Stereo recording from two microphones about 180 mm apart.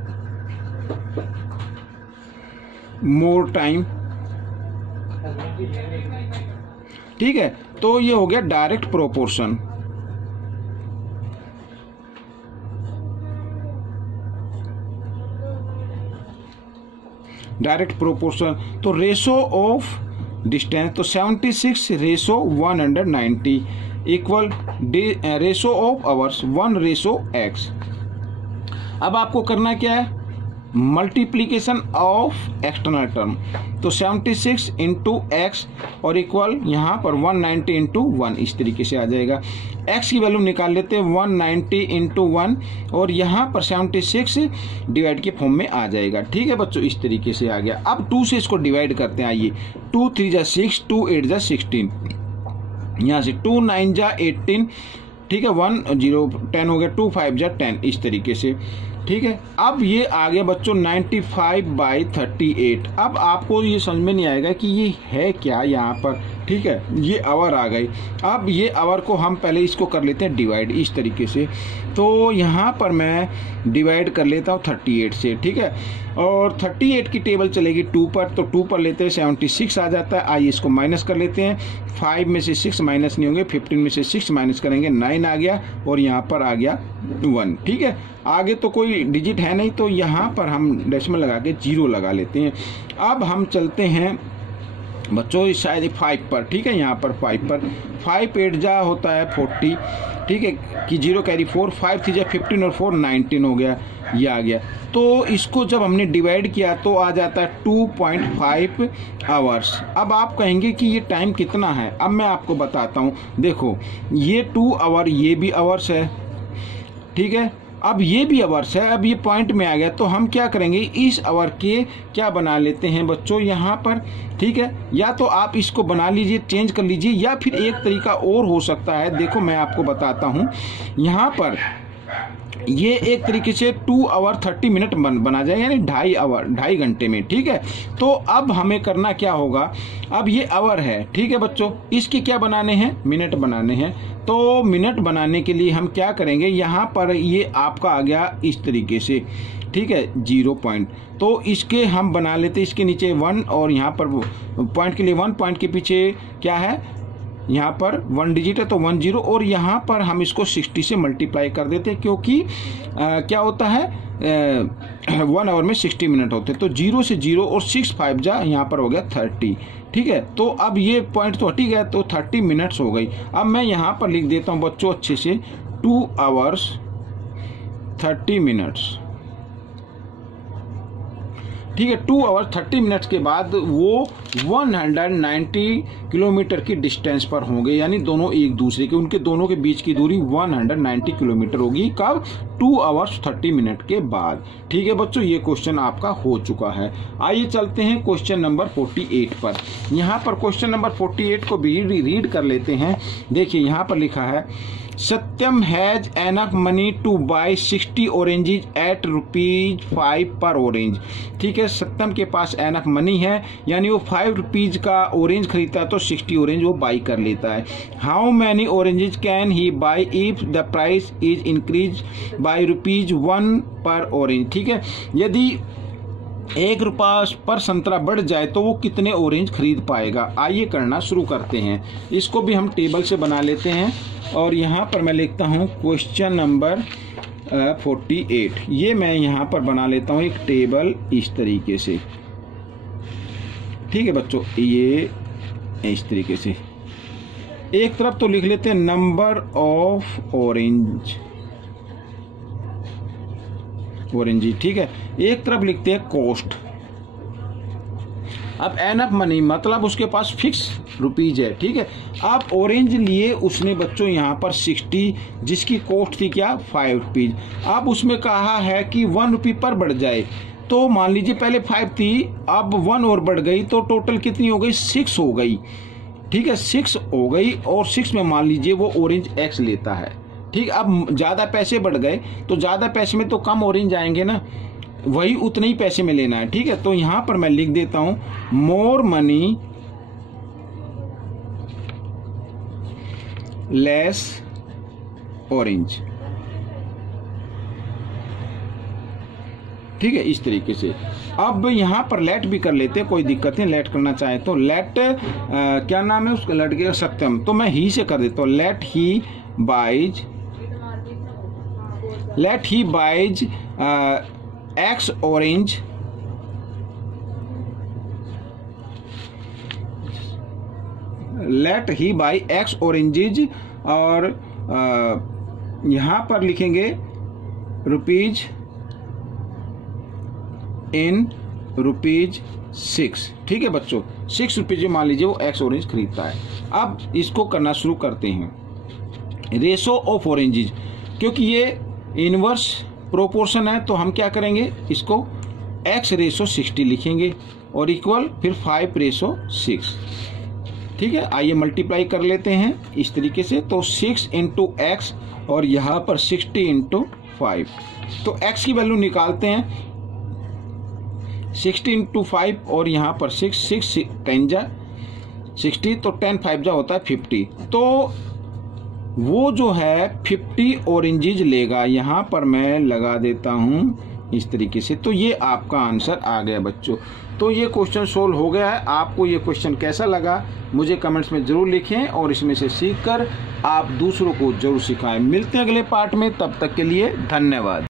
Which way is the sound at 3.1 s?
50° left (ahead or behind).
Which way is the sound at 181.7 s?
40° left (ahead or behind).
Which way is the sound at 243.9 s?
45° left (ahead or behind).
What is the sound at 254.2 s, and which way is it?
A woman's voice, 45° left (ahead or behind).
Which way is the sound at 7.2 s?
45° left (ahead or behind).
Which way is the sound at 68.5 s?
40° left (ahead or behind).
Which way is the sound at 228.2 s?
35° left (ahead or behind).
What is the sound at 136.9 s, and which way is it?
A man's voice, 40° left (ahead or behind).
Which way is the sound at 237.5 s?
50° left (ahead or behind).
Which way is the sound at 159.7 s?
40° left (ahead or behind).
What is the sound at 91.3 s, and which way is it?
A man's voice, 45° left (ahead or behind).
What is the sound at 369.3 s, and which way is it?
A man's voice, 40° left (ahead or behind).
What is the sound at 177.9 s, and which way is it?
Speech, 40° left (ahead or behind).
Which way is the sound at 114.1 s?
45° left (ahead or behind).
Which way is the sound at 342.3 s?
35° left (ahead or behind).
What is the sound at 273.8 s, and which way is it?
Speech, 45° left (ahead or behind).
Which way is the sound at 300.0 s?
45° left (ahead or behind).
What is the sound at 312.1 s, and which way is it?
Speech, 40° left (ahead or behind).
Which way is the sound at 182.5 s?
25° left (ahead or behind).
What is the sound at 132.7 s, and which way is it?
A man's voice, 40° left (ahead or behind).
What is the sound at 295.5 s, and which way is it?
Speech, 50° left (ahead or behind).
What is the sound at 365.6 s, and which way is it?
Speech, 35° left (ahead or behind).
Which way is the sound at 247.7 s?
45° left (ahead or behind).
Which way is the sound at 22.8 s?
40° left (ahead or behind).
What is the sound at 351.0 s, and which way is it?
Speech, 35° left (ahead or behind).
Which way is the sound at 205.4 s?
35° left (ahead or behind).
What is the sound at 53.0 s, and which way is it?
Speech, 40° left (ahead or behind).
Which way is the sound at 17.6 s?
45° left (ahead or behind).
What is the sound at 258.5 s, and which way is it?
A man's voice, 30° left (ahead or behind).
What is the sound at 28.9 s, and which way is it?
Speech, 25° left (ahead or behind).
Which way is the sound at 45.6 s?
35° left (ahead or behind).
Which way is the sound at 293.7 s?
45° left (ahead or behind).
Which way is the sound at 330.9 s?
45° left (ahead or behind).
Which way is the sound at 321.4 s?
50° left (ahead or behind).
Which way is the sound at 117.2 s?
40° left (ahead or behind).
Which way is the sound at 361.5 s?
40° left (ahead or behind).